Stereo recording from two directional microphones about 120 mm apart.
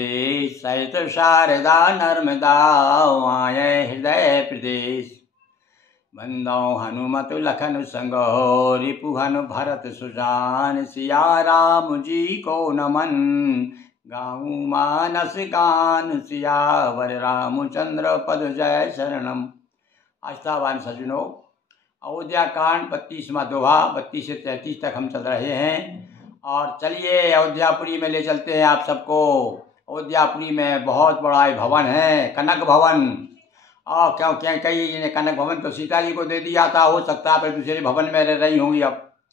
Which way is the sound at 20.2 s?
20° left (ahead or behind).